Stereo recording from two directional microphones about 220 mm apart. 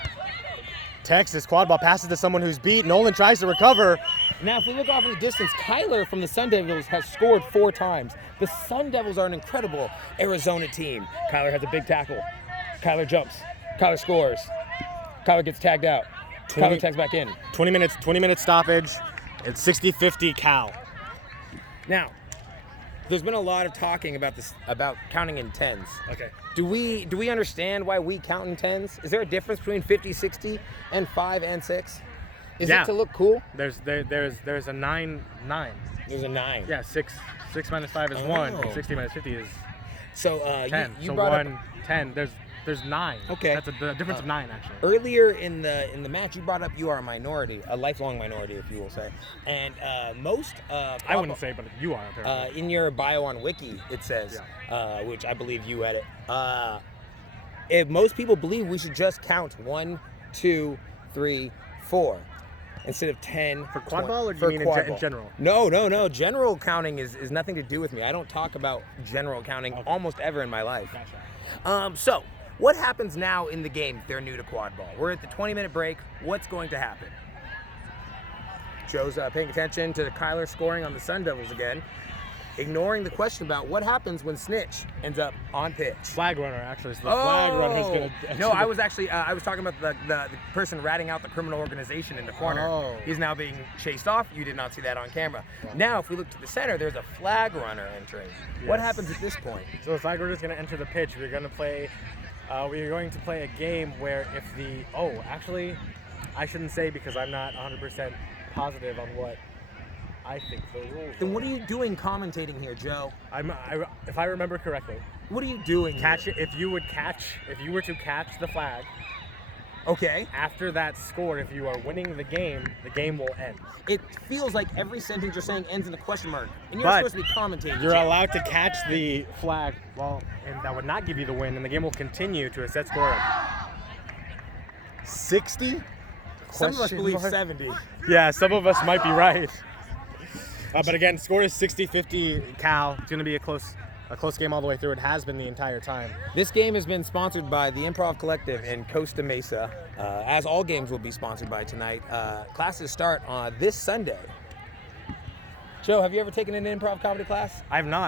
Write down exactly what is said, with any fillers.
Texas quad ball passes to someone who's beat. Nolan tries to recover. Now, if we look off in the distance, Kyler from the Sun Devils has scored four times. The Sun Devils are an incredible Arizona team. Kyler has a big tackle. Kyler jumps. Kyler scores. Kyler gets tagged out. twenty, Kyler tags back in. twenty minutes, twenty minute stoppage. It's sixty fifty Cal. Now, there's been a lot of talking about this, about counting in tens. Okay. Do we do we understand why we count in tens? Is there a difference between fifty, sixty, and five and six? Is yeah. it to look cool? There's there, there's there's a nine nine. There's a nine. Yeah, six six minus five is oh. one. And sixty minus fifty is so uh, ten. You, you so one up... ten. There's there's nine. Okay. That's a the difference uh, of nine actually. Earlier in the in the match, you brought up you are a minority, a lifelong minority, if you will say, and uh, most. Uh, I wouldn't say, but you are. Uh, in your bio on Wiki, it says, yeah. uh, which I believe you edit. Uh, if most people believe we should just count one, two, three, four. Instead of ten. For quad ball, or do you mean in, in general? No, no, no. General counting is, is nothing to do with me. I don't talk about general counting okay. almost ever in my life. Gotcha. Um, so, what happens now in the game if they're new to quad ball? We're at the twenty minute break. What's going to happen? Joe's uh, paying attention to Kyler scoring on the Sun Devils again, ignoring the question about what happens when Snitch ends up on pitch. Flag runner, actually. So the oh, flag runner is going to... No, I was actually, uh, I was talking about the, the, the person ratting out the criminal organization in the corner. Oh. He's now being chased off. You did not see that on camera. Wow. Now, if we look to the center, there's a flag runner entering. Yes. What happens at this point? So the flag runner is going to enter the pitch. We're going to play, uh, we're going to play a game where if the... Oh, actually, I shouldn't say because I'm not one hundred percent positive on what I think the rules Then are. What are you doing commentating here, Joe? I'm, I, if I remember correctly. What are you doing Catch here? it. If you would catch, if you were to catch the flag. Okay. After that score, if you are winning the game, the game will end. It feels like every sentence you're saying ends in a question mark. And you're but supposed to be commentating. You're Joe. allowed to catch the flag, well, and that would not give you the win, and the game will continue to a set score of sixty? Some of us believe seventy. Yeah, some of us might be right. Uh, but again, score is sixty fifty Cal. It's going to be a close a close game all the way through. It has been the entire time. This game has been sponsored by the Improv Collective in Costa Mesa, uh, as all games will be sponsored by tonight. Uh, classes start on this Sunday. Joe, have you ever taken an improv comedy class? I have not.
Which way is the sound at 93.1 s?
5° left (ahead or behind).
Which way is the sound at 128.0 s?
35° right (ahead or behind).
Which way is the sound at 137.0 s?
20° left (ahead or behind).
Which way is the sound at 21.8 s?
40° left (ahead or behind).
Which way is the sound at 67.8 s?
20° left (ahead or behind).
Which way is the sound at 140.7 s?
40° right (ahead or behind).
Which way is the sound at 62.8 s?
30° left (ahead or behind).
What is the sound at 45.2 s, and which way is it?
A man's voice, 35° left (ahead or behind).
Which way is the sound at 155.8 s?
25° left (ahead or behind).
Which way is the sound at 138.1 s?
10° right (ahead or behind).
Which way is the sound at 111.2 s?
15° left (ahead or behind).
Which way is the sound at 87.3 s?
30° right (ahead or behind).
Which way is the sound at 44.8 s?
30° left (ahead or behind).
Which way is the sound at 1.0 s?
15° right (ahead or behind).